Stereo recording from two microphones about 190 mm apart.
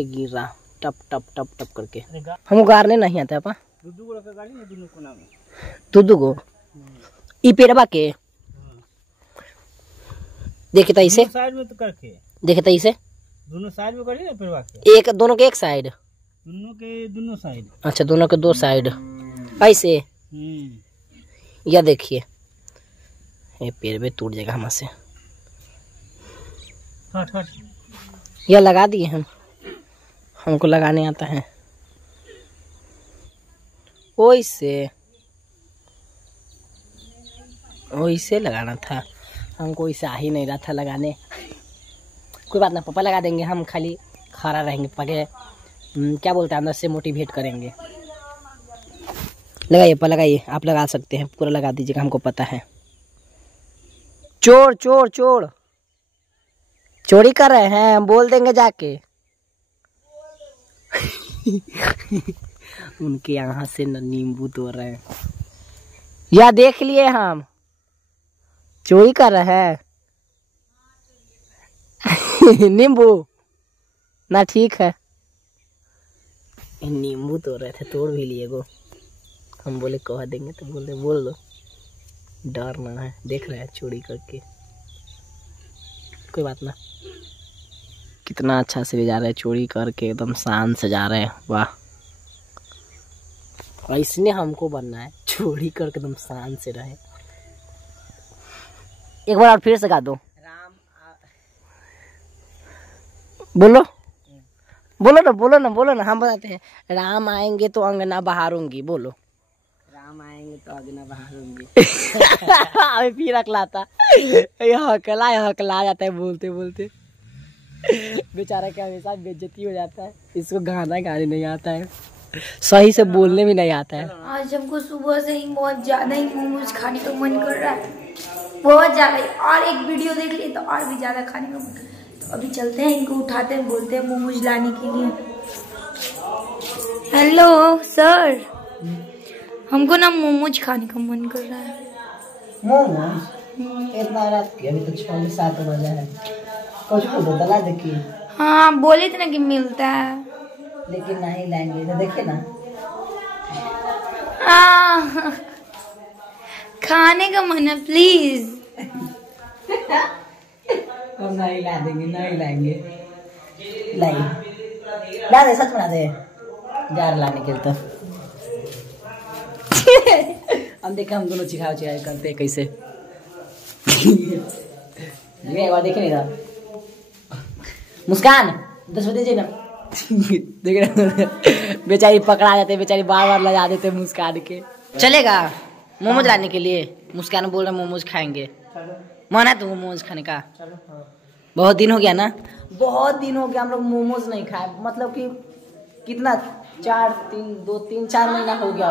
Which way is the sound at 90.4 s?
15° right (ahead or behind).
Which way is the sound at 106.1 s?
30° right (ahead or behind).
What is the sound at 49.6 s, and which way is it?
Speech, 5° left (ahead or behind).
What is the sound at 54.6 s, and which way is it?
Speech, 15° right (ahead or behind).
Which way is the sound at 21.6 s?
5° right (ahead or behind).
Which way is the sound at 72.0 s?
10° right (ahead or behind).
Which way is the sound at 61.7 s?
10° left (ahead or behind).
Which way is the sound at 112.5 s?
10° left (ahead or behind).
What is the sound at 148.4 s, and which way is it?
A woman's voice, 5° left (ahead or behind).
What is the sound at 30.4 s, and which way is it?
Speech, centre (ahead or behind).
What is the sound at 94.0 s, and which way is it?
Speech, 5° left (ahead or behind).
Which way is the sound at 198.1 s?
Centre (ahead or behind).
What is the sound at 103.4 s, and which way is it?
Speech, centre (ahead or behind).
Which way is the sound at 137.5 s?
5° right (ahead or behind).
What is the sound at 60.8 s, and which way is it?
Cough, 10° right (ahead or behind).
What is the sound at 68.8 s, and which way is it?
Speech, 15° right (ahead or behind).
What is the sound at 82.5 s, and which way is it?
Speech, 5° left (ahead or behind).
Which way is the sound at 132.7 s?
Centre (ahead or behind).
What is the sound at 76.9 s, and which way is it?
Speech, 10° left (ahead or behind).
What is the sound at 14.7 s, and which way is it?
Cricket, centre (ahead or behind).